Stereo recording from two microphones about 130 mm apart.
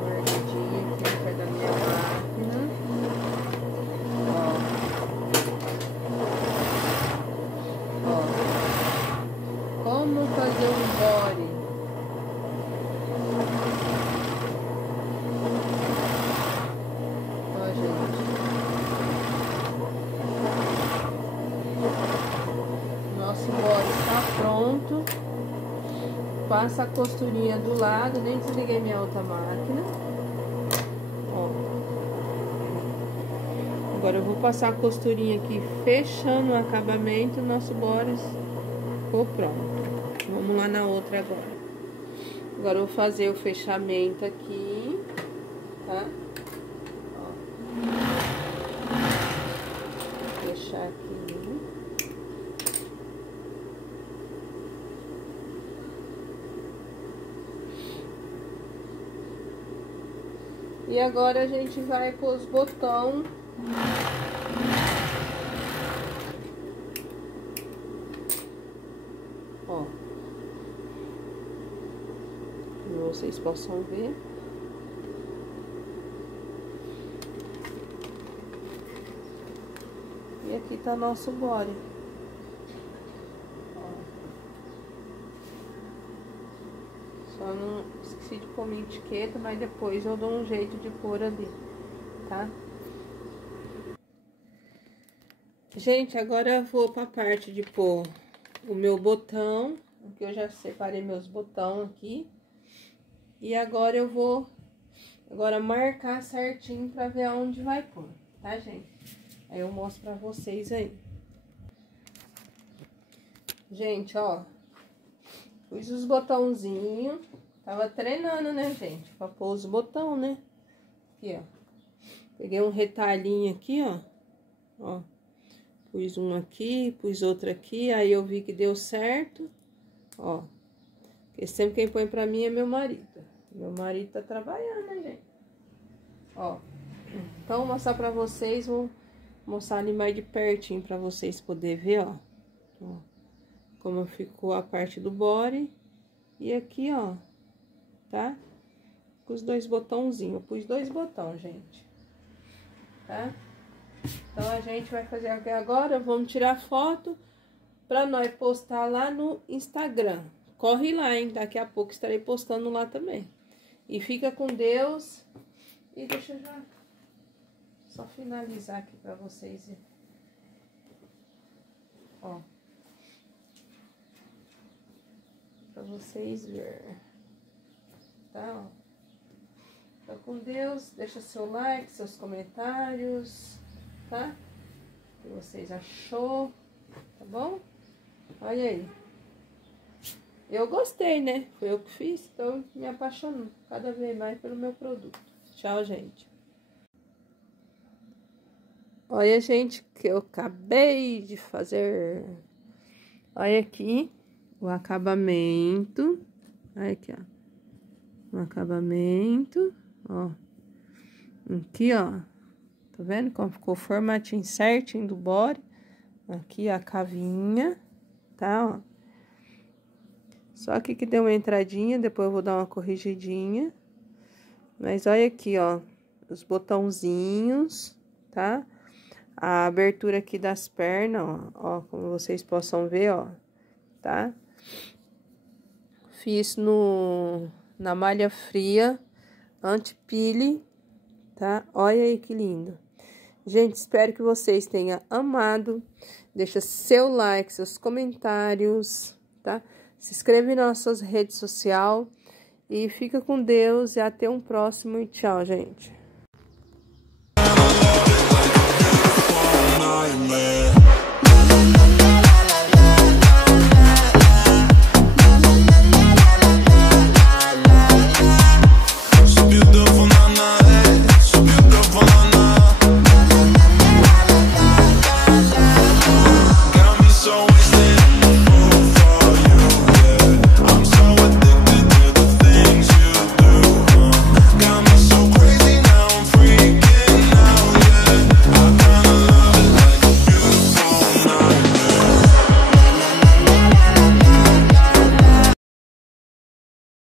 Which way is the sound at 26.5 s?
40° right (ahead or behind).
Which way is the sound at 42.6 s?
45° right (ahead or behind).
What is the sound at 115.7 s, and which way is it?
Speech, 25° right (ahead or behind).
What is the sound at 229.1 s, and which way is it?
Speech, centre (ahead or behind).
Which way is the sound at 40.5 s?
90° right.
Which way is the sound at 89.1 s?
15° right (ahead or behind).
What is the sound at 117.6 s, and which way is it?
Speech, 15° right (ahead or behind).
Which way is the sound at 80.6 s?
25° right (ahead or behind).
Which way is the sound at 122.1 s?
35° right (ahead or behind).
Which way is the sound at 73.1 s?
45° right (ahead or behind).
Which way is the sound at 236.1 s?
Centre (ahead or behind).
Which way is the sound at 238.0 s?
Centre (ahead or behind).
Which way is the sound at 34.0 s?
60° right (ahead or behind).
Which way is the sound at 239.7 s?
20° right (ahead or behind).